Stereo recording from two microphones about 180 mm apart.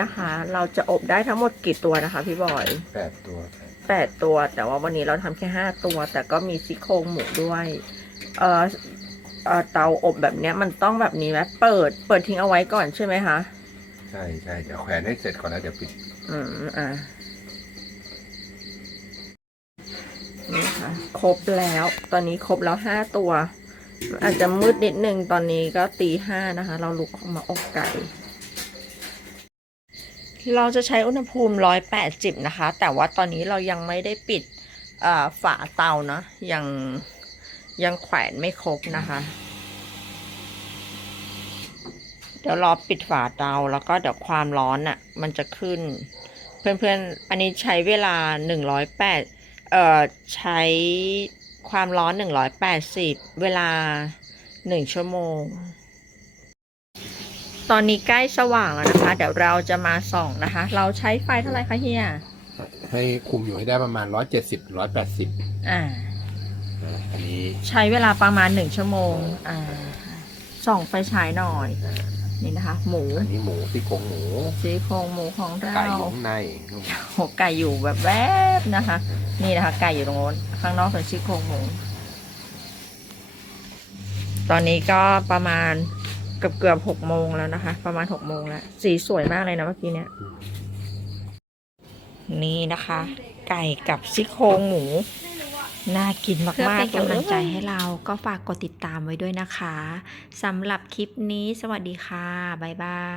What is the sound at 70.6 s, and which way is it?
Speech, centre (ahead or behind).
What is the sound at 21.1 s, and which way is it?
Speech, 10° right (ahead or behind).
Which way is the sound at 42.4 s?
Centre (ahead or behind).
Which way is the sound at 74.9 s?
Centre (ahead or behind).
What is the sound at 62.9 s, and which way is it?
Speech, 20° right (ahead or behind).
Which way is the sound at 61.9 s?
5° left (ahead or behind).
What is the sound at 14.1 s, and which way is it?
Speech, 5° left (ahead or behind).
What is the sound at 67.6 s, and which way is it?
Speech, centre (ahead or behind).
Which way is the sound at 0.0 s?
10° right (ahead or behind).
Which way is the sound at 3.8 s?
10° right (ahead or behind).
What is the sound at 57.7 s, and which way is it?
Speech, centre (ahead or behind).